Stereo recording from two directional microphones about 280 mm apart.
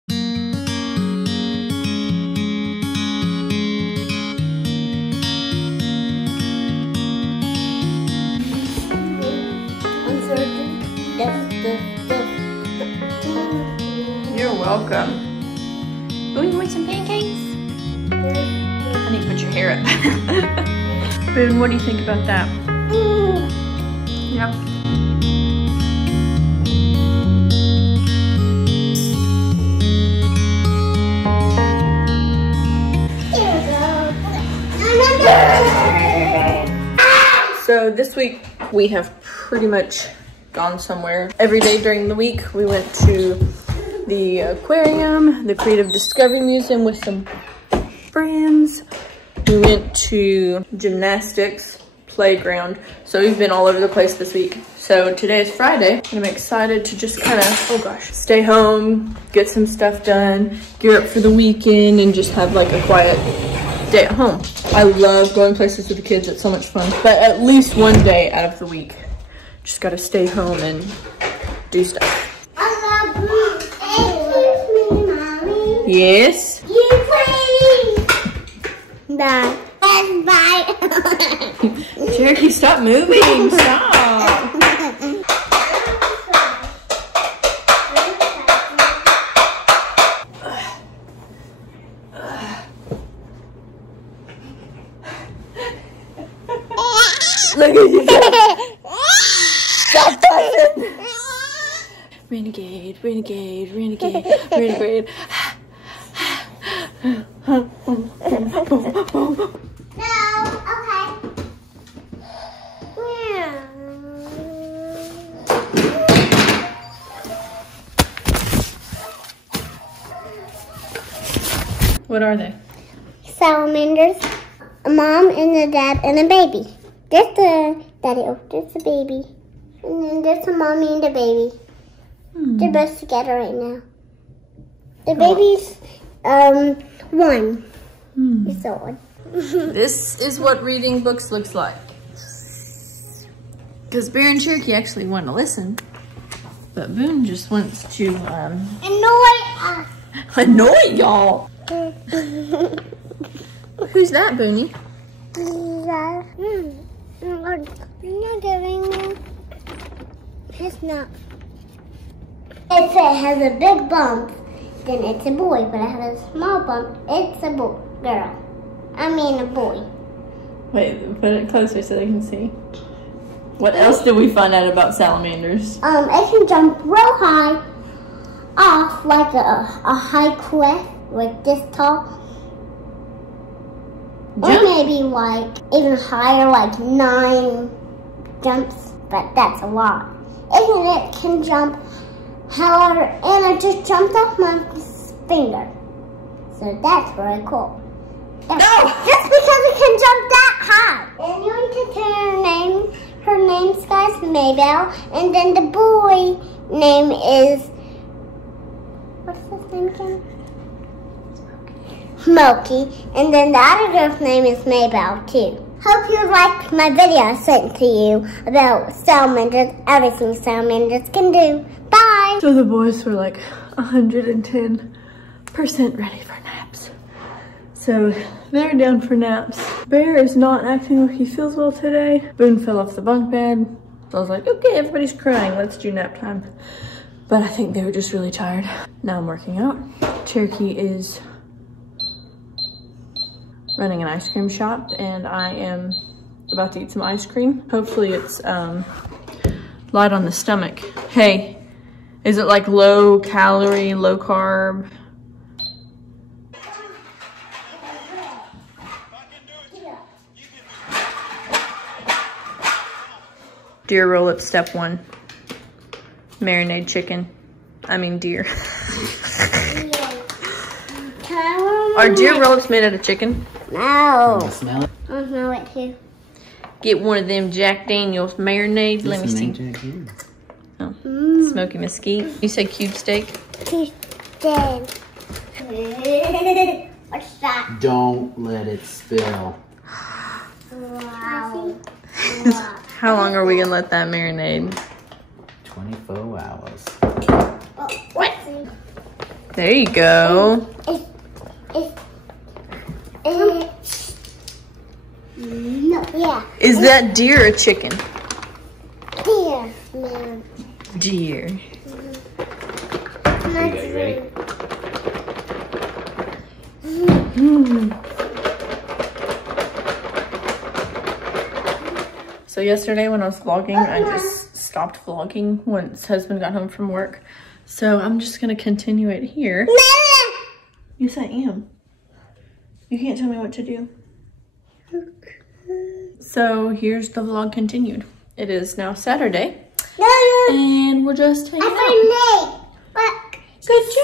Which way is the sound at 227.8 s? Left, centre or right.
Centre.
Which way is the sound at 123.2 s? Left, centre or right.
Centre.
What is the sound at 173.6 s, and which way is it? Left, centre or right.
A woman's voice, right.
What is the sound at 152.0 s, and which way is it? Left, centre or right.
Speech, centre.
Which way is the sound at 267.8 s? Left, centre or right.
Centre.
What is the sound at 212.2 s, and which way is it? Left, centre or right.
A child's voice, centre.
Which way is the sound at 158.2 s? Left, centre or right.
Right.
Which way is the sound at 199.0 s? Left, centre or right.
Centre.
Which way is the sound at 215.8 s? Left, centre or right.
Centre.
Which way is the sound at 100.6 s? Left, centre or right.
Centre.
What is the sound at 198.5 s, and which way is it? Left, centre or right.
A woman's voice, centre.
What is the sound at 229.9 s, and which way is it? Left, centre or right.
A woman's voice, centre.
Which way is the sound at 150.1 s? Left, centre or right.
Centre.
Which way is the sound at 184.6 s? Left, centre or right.
Centre.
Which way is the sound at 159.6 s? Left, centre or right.
Centre.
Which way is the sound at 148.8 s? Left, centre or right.
Left.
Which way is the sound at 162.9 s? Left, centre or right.
Centre.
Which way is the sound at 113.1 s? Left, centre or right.
Centre.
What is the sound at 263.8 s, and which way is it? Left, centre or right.
Speech, centre.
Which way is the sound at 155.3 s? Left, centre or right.
Centre.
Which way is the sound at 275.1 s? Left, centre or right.
Centre.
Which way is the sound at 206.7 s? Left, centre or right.
Centre.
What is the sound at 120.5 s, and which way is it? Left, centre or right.
Stir, centre.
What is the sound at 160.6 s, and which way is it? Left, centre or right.
A woman's voice, right.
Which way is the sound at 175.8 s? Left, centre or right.
Centre.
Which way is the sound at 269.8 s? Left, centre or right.
Centre.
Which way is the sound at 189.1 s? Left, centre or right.
Centre.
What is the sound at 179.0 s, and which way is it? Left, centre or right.
A woman's voice, centre.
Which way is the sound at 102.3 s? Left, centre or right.
Centre.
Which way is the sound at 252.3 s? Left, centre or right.
Centre.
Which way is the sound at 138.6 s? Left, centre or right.
Centre.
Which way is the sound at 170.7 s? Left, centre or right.
Right.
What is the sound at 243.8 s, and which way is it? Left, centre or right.
A woman's voice, centre.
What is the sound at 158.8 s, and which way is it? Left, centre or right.
Speech, centre.